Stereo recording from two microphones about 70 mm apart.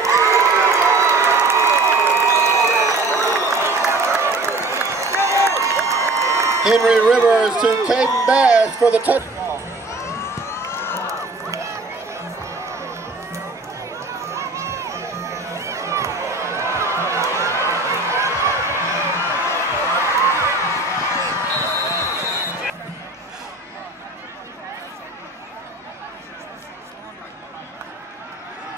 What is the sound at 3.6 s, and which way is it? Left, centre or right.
Crowd, right.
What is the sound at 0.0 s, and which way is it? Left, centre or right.
Crowd, right.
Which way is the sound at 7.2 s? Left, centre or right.
Centre.